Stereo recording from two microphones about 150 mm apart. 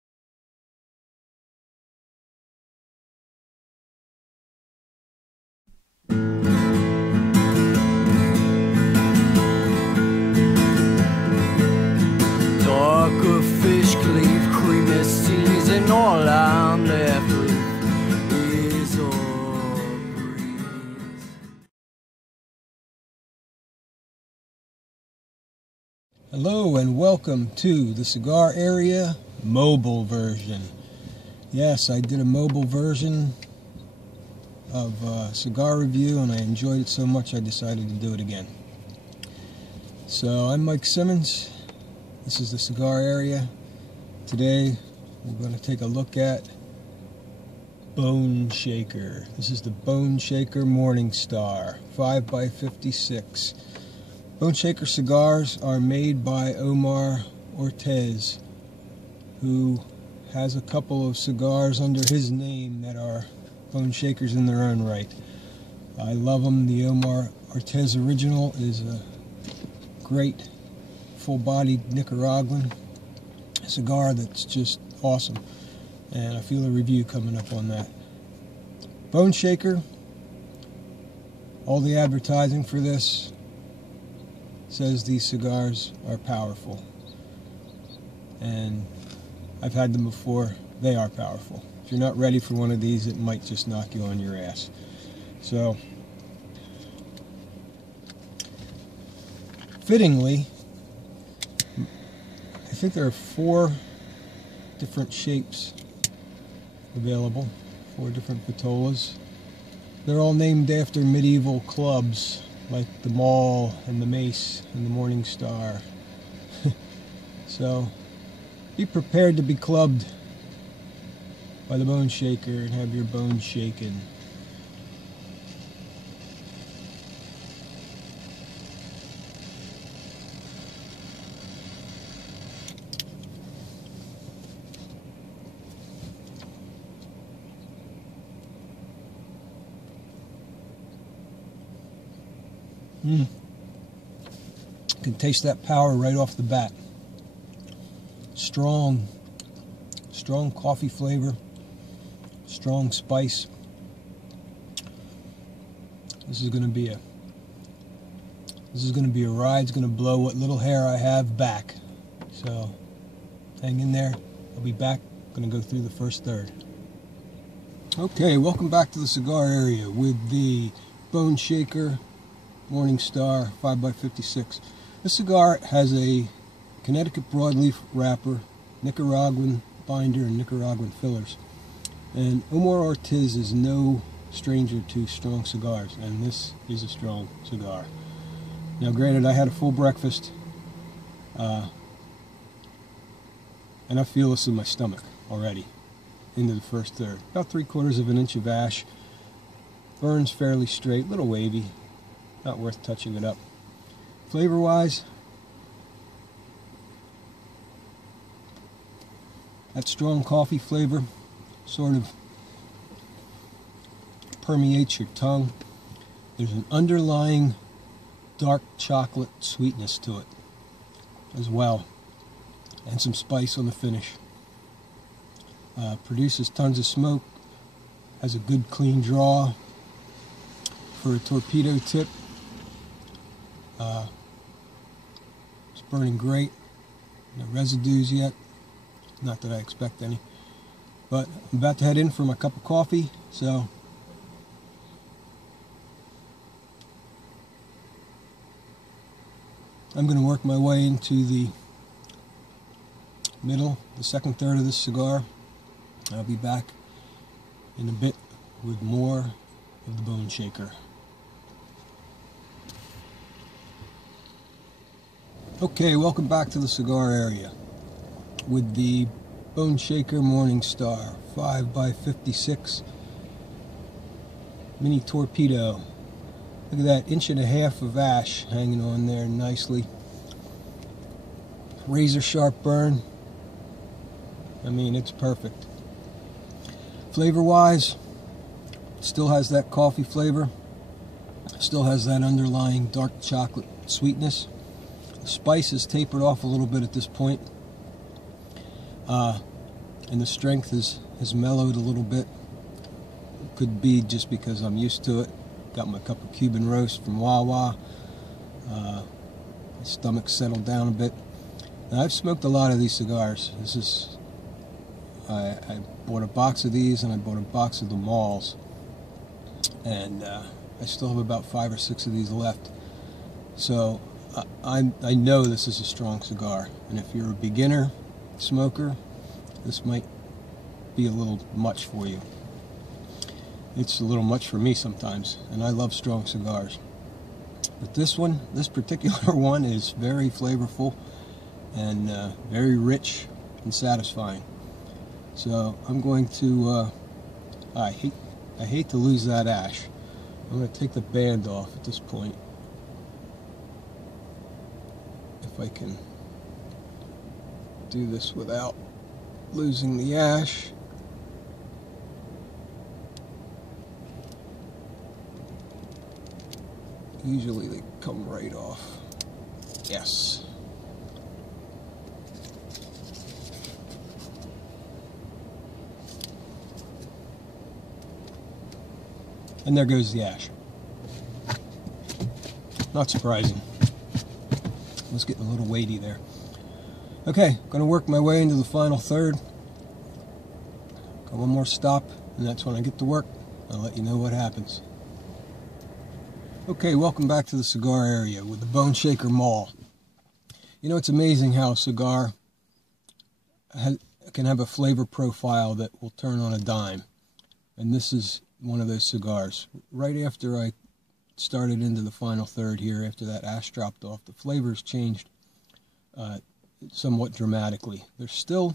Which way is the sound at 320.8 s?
5° right (ahead or behind).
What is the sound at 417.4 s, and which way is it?
Speech, 20° left (ahead or behind).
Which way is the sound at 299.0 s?
5° right (ahead or behind).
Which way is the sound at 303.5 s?
5° right (ahead or behind).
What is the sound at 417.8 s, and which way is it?
Speech, 5° right (ahead or behind).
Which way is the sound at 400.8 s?
20° left (ahead or behind).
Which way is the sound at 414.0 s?
5° right (ahead or behind).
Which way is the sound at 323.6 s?
Centre (ahead or behind).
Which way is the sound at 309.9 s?
5° right (ahead or behind).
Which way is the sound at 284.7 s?
Centre (ahead or behind).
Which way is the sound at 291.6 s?
5° right (ahead or behind).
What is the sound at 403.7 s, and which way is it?
Speech, 20° left (ahead or behind).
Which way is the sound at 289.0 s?
5° right (ahead or behind).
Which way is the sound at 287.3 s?
5° right (ahead or behind).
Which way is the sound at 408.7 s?
20° left (ahead or behind).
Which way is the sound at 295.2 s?
Centre (ahead or behind).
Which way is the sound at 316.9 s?
5° right (ahead or behind).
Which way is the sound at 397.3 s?
20° left (ahead or behind).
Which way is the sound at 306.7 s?
Centre (ahead or behind).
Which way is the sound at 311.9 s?
5° right (ahead or behind).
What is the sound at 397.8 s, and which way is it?
Speech, centre (ahead or behind).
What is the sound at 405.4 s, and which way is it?
Speech, 5° right (ahead or behind).